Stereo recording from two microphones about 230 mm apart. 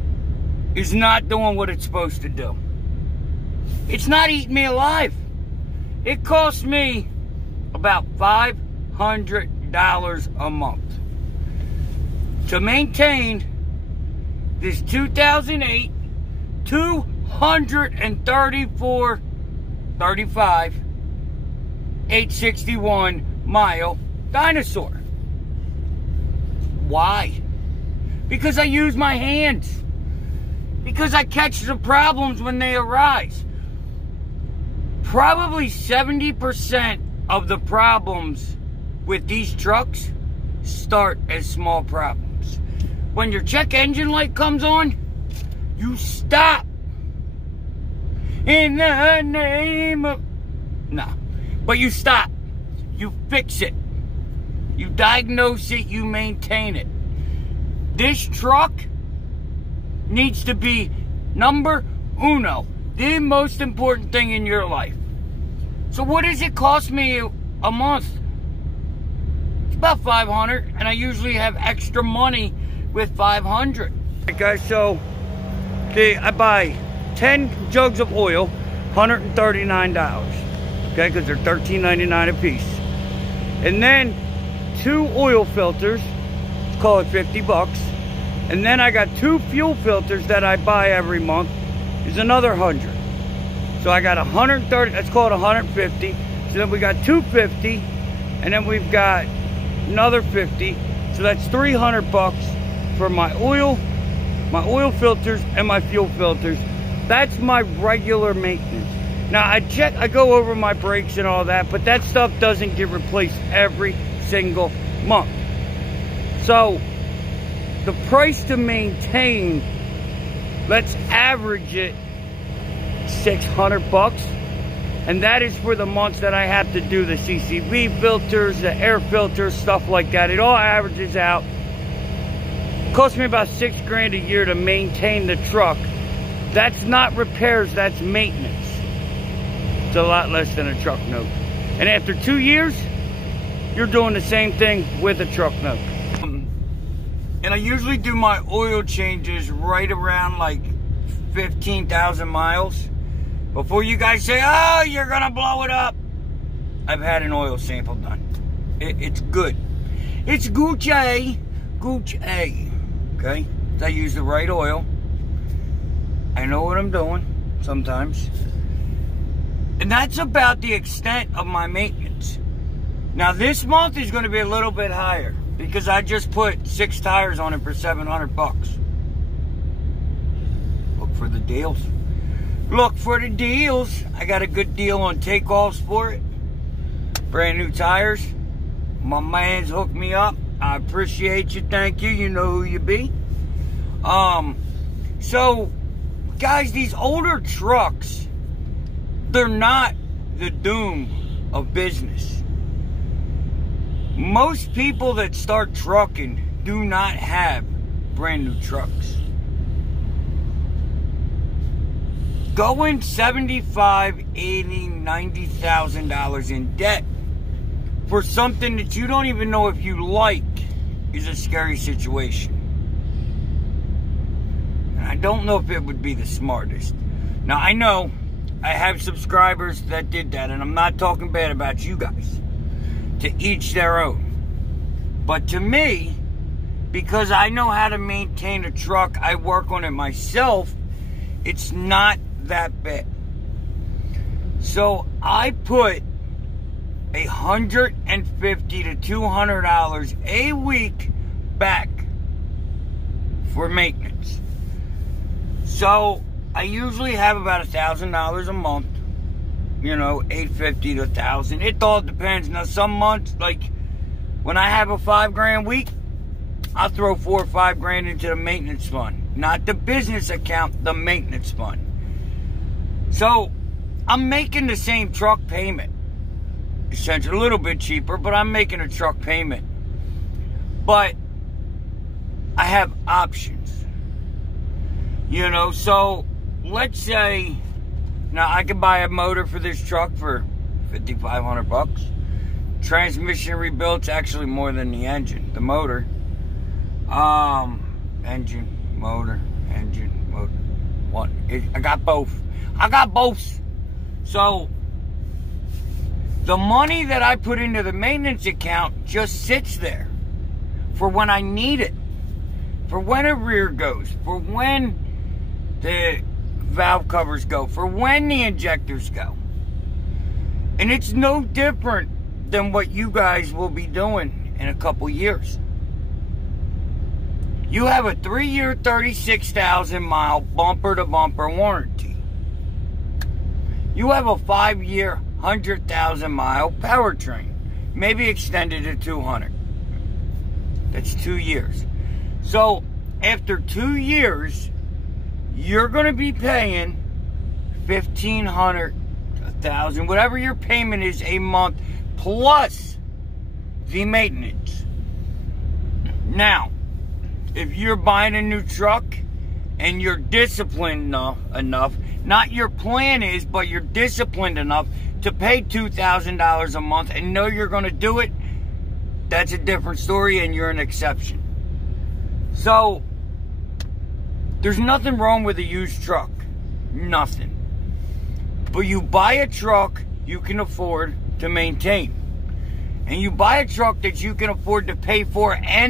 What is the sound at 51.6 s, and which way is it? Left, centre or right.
A man's voice, centre.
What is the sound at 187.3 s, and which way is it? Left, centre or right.
Speech, centre.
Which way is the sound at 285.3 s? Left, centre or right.
Centre.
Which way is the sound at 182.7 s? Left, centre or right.
Centre.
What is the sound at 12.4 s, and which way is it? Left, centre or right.
Speech, centre.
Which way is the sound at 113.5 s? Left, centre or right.
Centre.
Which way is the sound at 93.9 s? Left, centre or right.
Centre.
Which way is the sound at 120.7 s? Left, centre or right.
Centre.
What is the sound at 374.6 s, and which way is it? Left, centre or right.
Speech, centre.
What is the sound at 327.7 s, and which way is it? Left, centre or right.
Speech, centre.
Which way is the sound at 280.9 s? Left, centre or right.
Centre.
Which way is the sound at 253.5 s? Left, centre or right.
Centre.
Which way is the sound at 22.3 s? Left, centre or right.
Centre.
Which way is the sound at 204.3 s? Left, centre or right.
Centre.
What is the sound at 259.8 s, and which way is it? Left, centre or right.
Speech, centre.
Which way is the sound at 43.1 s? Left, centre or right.
Centre.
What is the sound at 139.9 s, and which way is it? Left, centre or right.
Speech, centre.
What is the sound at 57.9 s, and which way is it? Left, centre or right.
A man's voice, centre.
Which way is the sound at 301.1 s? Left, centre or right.
Centre.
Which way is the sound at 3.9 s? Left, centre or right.
Centre.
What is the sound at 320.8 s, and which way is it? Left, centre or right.
Speech, centre.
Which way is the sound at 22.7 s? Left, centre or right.
Centre.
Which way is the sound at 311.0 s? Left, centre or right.
Centre.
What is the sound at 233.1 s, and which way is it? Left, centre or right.
Speech, centre.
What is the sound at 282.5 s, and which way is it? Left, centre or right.
A man's voice, centre.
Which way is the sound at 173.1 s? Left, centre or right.
Centre.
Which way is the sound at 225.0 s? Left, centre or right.
Centre.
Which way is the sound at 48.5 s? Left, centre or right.
Centre.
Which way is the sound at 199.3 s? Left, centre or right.
Centre.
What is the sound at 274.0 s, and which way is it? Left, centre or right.
Speech, centre.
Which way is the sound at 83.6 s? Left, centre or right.
Centre.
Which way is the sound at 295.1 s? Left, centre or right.
Centre.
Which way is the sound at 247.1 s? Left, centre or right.
Centre.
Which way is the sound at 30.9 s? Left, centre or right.
Centre.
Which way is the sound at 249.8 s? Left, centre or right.
Centre.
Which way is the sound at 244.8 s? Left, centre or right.
Centre.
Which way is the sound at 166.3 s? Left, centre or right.
Centre.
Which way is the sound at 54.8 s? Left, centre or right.
Centre.